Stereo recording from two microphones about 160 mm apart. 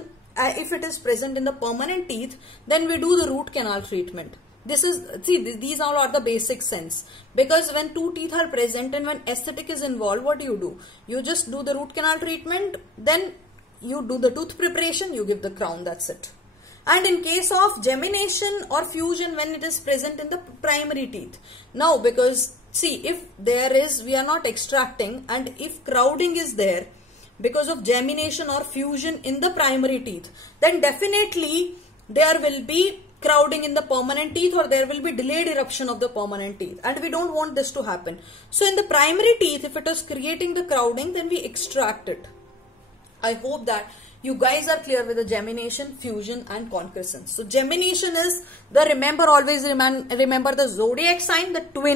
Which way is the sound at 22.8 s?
40° left (ahead or behind).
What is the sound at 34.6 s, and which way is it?
Speech, 35° left (ahead or behind).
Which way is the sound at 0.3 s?
20° left (ahead or behind).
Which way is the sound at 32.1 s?
40° left (ahead or behind).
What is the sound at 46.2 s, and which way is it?
A woman's voice, 40° left (ahead or behind).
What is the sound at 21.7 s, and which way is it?
A woman's voice, 25° left (ahead or behind).